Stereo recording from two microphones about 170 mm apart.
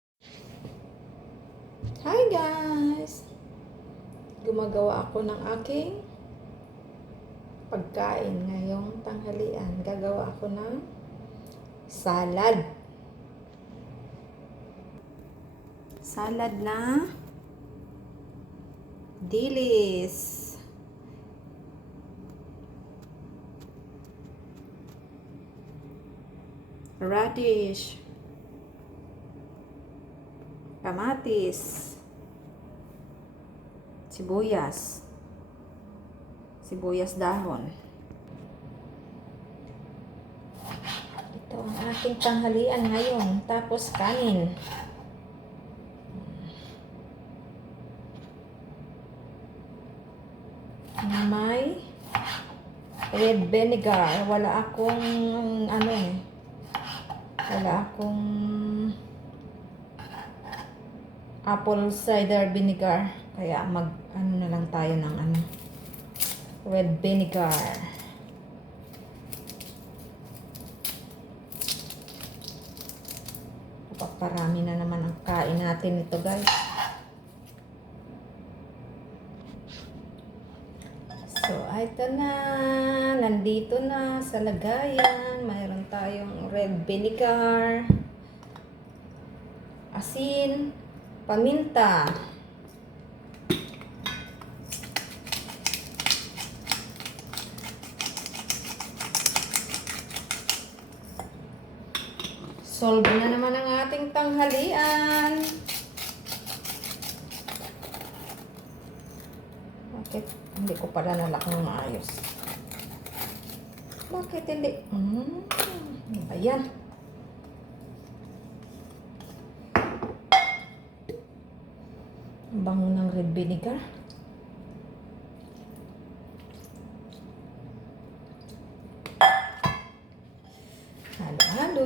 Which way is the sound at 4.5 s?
25° left (ahead or behind).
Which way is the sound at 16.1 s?
5° left (ahead or behind).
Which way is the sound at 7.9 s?
30° left (ahead or behind).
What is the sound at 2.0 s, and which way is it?
A woman's voice, 30° left (ahead or behind).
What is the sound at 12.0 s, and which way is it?
A woman's voice, 30° left (ahead or behind).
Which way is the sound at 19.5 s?
65° left (ahead or behind).